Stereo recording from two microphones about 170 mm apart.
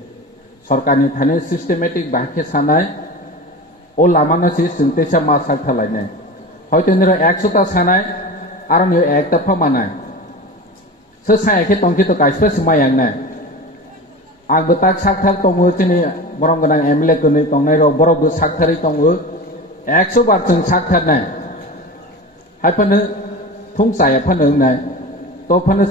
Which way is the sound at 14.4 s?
55° left (ahead or behind).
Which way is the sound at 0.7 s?
55° left (ahead or behind).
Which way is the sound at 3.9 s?
50° left (ahead or behind).